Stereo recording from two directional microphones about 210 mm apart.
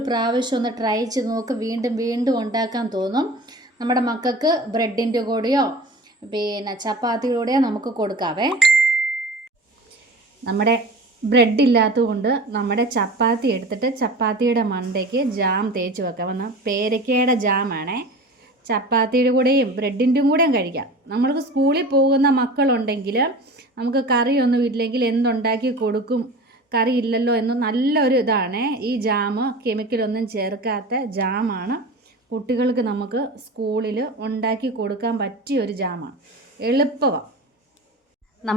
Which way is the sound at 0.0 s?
20° right (ahead or behind).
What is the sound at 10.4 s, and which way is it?
A woman's voice, 55° right (ahead or behind).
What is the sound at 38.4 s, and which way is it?
A woman's voice, centre (ahead or behind).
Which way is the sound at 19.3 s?
50° right (ahead or behind).